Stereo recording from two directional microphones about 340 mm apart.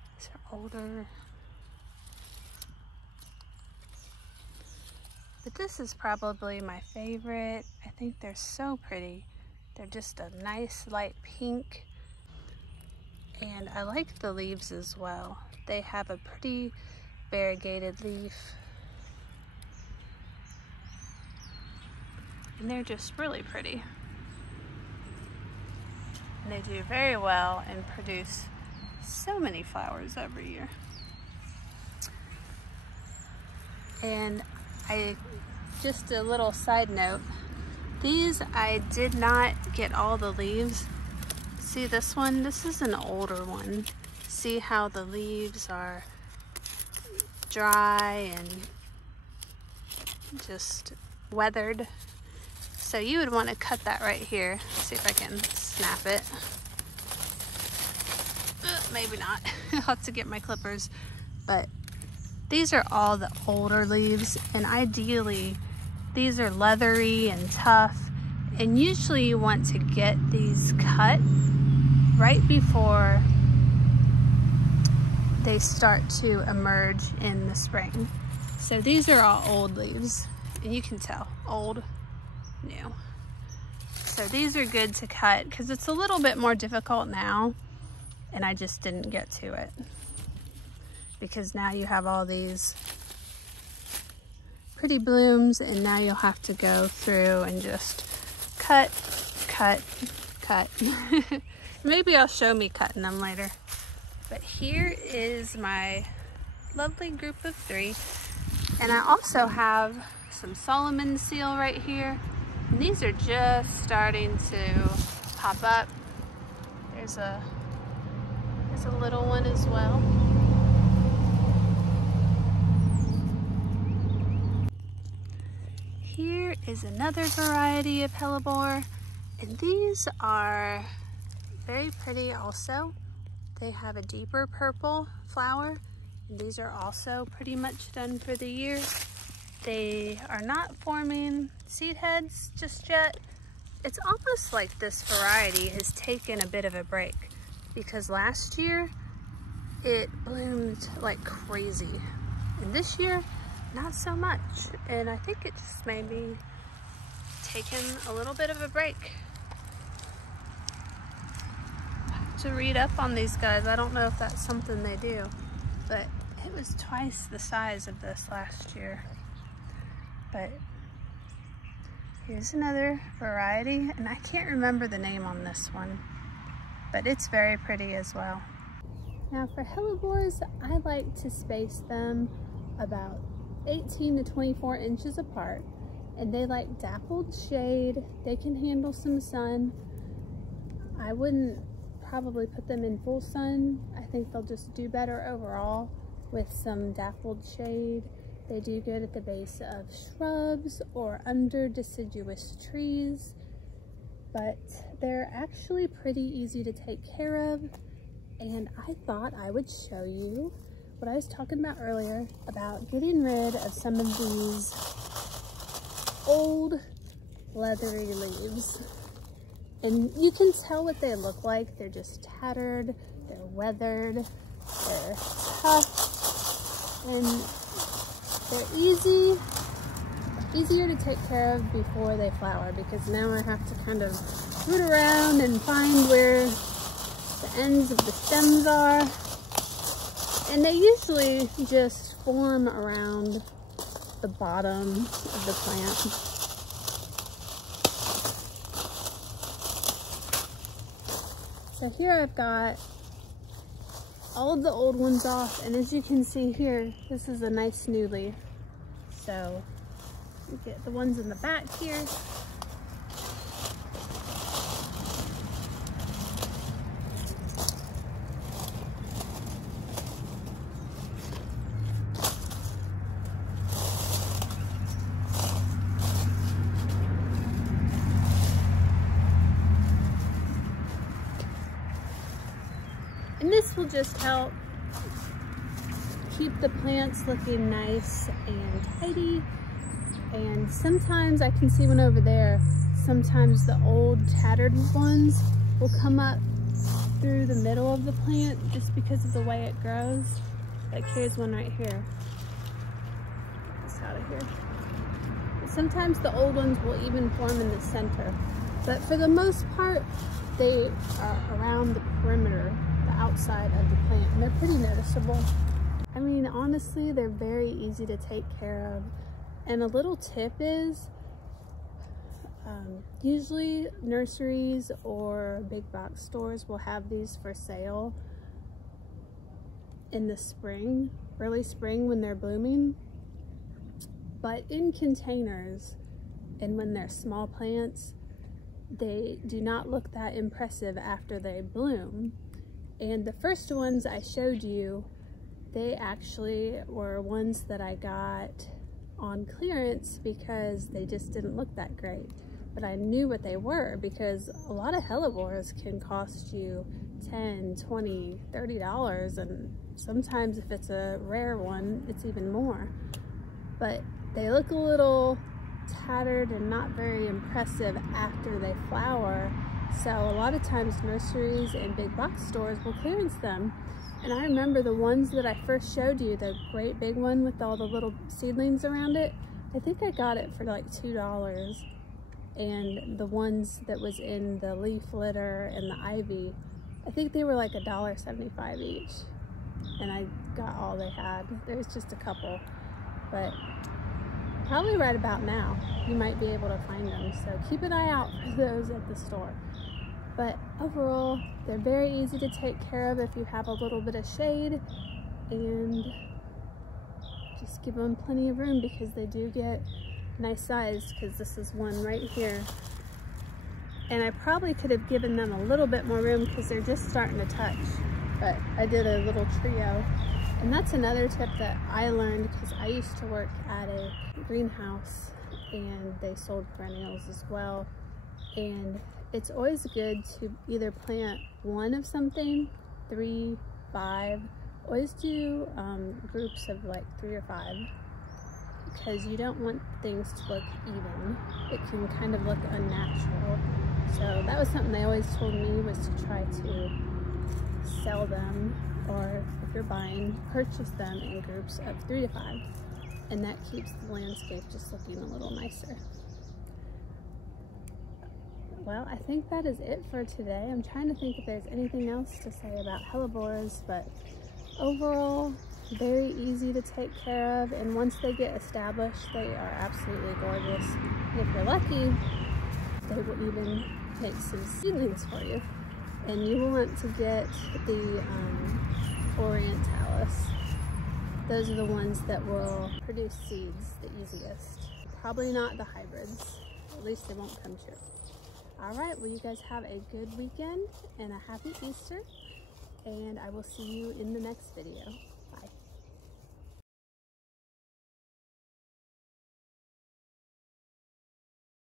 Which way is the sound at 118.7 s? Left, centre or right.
Centre.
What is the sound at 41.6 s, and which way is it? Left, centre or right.
Speech, centre.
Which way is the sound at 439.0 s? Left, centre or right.
Centre.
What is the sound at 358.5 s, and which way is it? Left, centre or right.
Speech, centre.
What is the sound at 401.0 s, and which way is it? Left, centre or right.
A woman's voice, centre.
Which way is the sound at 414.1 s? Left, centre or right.
Centre.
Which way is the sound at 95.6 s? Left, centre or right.
Centre.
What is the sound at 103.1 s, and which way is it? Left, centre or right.
Speech, centre.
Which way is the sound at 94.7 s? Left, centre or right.
Centre.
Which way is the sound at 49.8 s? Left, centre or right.
Centre.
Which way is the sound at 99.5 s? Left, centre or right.
Centre.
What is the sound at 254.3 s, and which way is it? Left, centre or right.
A woman's voice, centre.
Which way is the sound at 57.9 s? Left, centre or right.
Centre.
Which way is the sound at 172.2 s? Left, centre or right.
Centre.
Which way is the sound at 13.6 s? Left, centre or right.
Centre.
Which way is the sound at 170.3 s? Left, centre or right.
Centre.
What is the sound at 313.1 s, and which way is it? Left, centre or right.
Speech, centre.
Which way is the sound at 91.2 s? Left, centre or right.
Centre.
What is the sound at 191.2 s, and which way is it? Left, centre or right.
A woman's voice, centre.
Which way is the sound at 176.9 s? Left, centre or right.
Centre.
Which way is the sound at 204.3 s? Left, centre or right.
Centre.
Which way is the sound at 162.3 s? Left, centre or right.
Centre.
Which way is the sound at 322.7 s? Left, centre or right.
Centre.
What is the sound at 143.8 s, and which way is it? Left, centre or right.
Speech, centre.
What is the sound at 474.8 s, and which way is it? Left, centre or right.
Speech, centre.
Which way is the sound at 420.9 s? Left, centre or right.
Centre.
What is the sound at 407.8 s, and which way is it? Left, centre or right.
Speech, centre.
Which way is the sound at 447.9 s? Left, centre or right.
Centre.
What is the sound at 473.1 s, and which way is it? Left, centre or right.
Speech, centre.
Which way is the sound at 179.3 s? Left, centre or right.
Centre.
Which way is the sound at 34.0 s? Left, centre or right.
Centre.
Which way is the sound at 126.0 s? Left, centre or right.
Centre.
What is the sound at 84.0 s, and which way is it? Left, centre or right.
Speech, centre.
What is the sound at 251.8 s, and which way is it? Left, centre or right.
A woman's voice, centre.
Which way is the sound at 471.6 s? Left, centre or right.
Centre.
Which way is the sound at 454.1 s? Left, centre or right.
Centre.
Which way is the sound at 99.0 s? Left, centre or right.
Centre.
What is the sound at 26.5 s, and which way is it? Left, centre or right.
Speech, centre.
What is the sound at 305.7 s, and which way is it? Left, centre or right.
Speech, centre.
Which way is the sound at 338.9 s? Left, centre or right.
Centre.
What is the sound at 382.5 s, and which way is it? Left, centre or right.
A woman's voice, centre.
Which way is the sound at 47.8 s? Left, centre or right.
Centre.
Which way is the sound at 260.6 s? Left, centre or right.
Centre.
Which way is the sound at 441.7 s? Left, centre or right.
Centre.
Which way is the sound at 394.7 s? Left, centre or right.
Centre.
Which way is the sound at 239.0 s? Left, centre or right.
Centre.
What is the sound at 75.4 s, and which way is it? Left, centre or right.
A woman's voice, centre.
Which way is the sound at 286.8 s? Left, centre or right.
Centre.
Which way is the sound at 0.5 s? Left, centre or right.
Centre.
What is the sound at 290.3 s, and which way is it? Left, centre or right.
Speech, centre.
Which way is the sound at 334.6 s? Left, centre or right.
Centre.